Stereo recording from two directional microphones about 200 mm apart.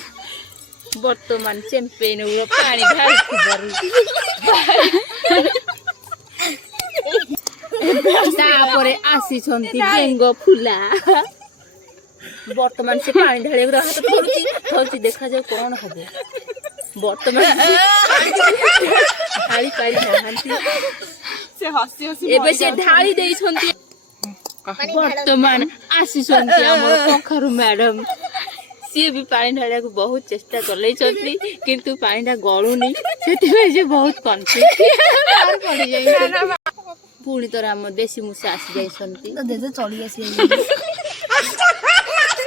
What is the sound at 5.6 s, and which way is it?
Fowl, 25° left (ahead or behind).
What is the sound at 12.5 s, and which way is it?
A woman's voice, 50° left (ahead or behind).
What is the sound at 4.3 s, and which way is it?
Speech, 35° left (ahead or behind).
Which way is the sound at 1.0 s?
50° left (ahead or behind).